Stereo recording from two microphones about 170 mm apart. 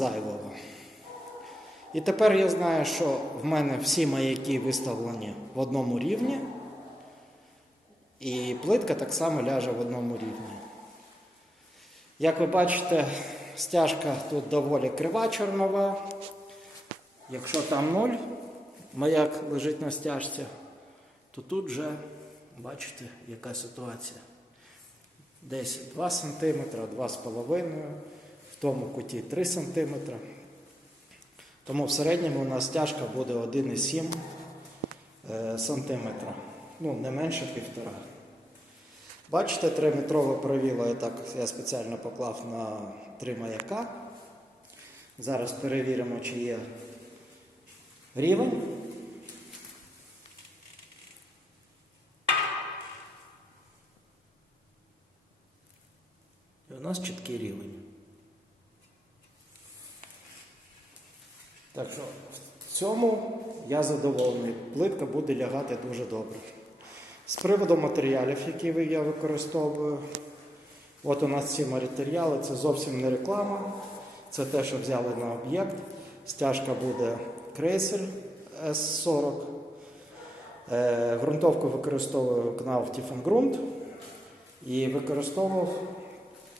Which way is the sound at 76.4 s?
5° right (ahead or behind).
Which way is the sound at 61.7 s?
15° right (ahead or behind).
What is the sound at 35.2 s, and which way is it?
A man's voice, centre (ahead or behind).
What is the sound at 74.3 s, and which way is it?
A man's voice, 15° right (ahead or behind).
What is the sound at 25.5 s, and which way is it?
A man's voice, centre (ahead or behind).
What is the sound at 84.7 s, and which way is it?
A man's voice, 10° right (ahead or behind).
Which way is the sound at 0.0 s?
Centre (ahead or behind).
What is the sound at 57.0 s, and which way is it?
A man's voice, 10° right (ahead or behind).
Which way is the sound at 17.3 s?
15° right (ahead or behind).